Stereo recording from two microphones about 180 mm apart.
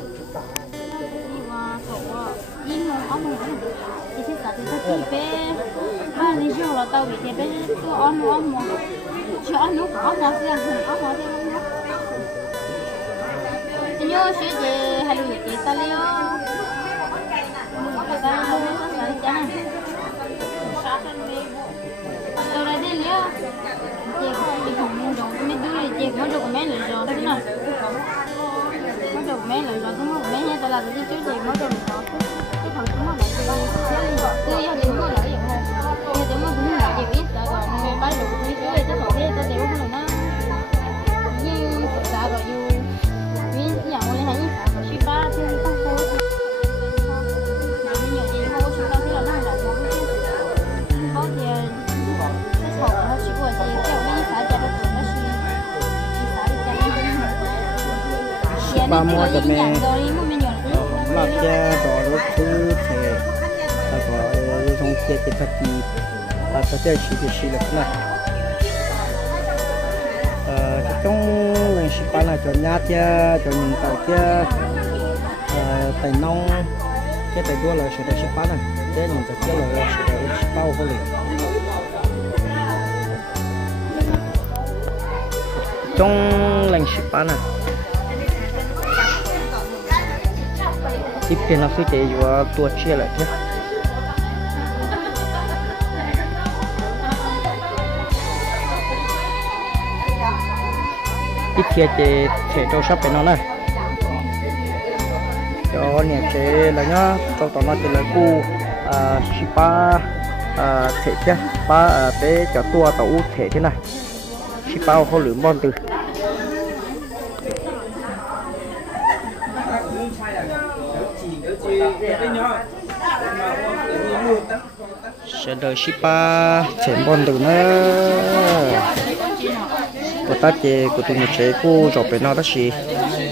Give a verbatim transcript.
哇，好啊！因为我们以前在这这边，把你学了到这边，做按摩按摩，去按摩按摩是按摩的。今天学姐还有给到了哟，给到了后面上来讲，到来这里啊，这个是从那种没丢的，这个我这个没来着，真的。我就没来着，怎么没现在来这里就这么多了？这房子嘛，这个这要怎么来用哈？要怎么怎么来这个意思啊？个你把路推出来，这后边这地方可能呢，已经啥个有，因为我们还一啥个去把这个当火，那你有的我去到这了，那来我不去，包点这草它去过这，这我们啥家都做那是，啥的家都。ba mua cho mẹ làm cha đó rất thứ thế ta có trong xe cái thắt kỳ ta có thể chỉ để chỉ là cái này trong lần chỉ bán là cho nhà cha cho những tàu cha tài nông cái tài đua là sẽ để chỉ bán này cái những cái kia là sẽ để chỉ bao thôi trong lần chỉ bán này tiếp theo là phải để vào tua chia lại chứ tiếp theo thì sẽ cho sắp bên nó này cho nhà sẽ là nhá cho tao nó thì là cu shipa thể chứ ba bé cho tua tàu thể thế này shipa họ lửa bon từ sẽ đợi shipa chém bon từ nữa của ta chị của tụi mình sẽ cô chọc bên nó đó gì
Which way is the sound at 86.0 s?
20° right (ahead or behind).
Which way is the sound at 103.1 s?
35° right (ahead or behind).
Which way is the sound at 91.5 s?
15° right (ahead or behind).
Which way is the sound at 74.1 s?
20° left (ahead or behind).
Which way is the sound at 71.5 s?
Centre (ahead or behind).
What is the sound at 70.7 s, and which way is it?
Music, 20° left (ahead or behind).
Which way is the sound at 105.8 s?
10° right (ahead or behind).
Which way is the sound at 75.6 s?
20° left (ahead or behind).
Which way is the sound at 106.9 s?
Centre (ahead or behind).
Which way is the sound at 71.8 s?
20° left (ahead or behind).